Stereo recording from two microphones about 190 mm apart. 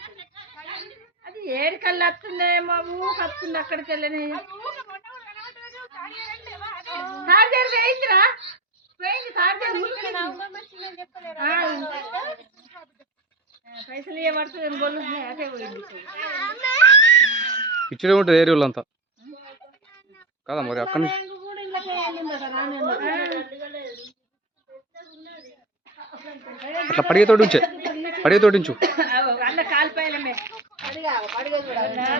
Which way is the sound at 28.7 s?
50° right (ahead or behind).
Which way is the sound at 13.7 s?
50° right (ahead or behind).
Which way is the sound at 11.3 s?
50° right (ahead or behind).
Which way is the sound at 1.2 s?
50° right (ahead or behind).